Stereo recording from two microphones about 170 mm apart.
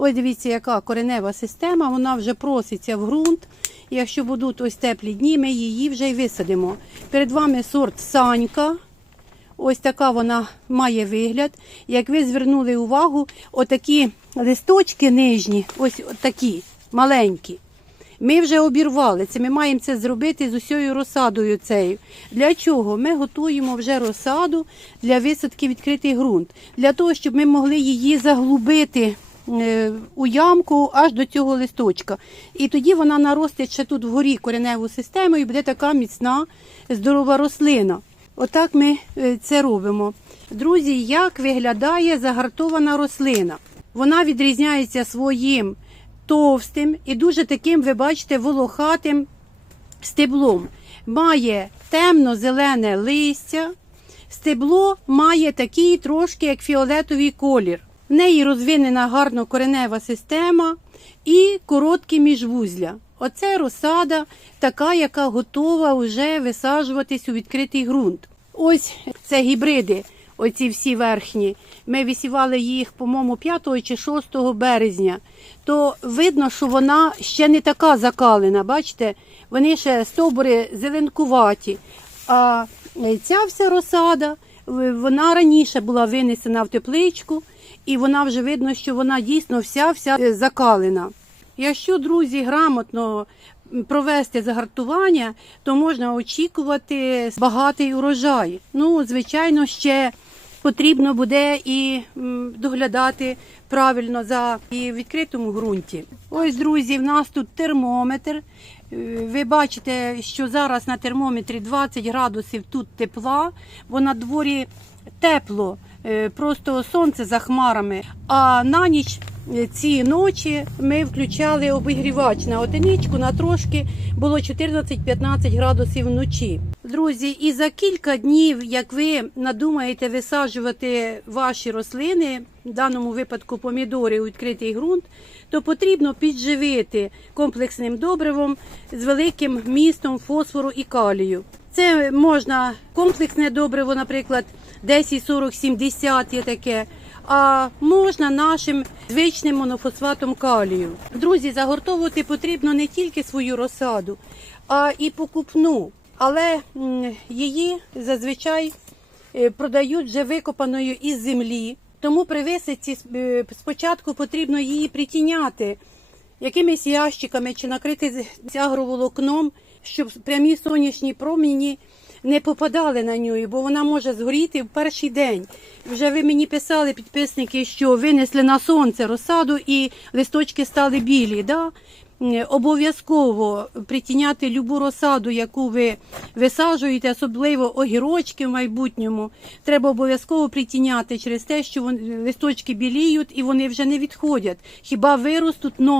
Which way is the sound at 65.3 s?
Centre (ahead or behind).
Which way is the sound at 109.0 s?
Centre (ahead or behind).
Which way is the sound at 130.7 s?
Centre (ahead or behind).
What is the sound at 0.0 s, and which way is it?
Speech, centre (ahead or behind).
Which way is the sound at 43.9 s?
Centre (ahead or behind).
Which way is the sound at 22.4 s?
10° left (ahead or behind).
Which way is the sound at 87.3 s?
5° left (ahead or behind).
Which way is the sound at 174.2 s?
5° left (ahead or behind).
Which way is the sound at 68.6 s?
25° left (ahead or behind).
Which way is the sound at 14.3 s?
15° left (ahead or behind).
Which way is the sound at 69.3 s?
Centre (ahead or behind).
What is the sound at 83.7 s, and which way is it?
Speech, 5° left (ahead or behind).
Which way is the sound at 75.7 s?
10° left (ahead or behind).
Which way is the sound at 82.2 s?
20° left (ahead or behind).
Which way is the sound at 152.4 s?
Centre (ahead or behind).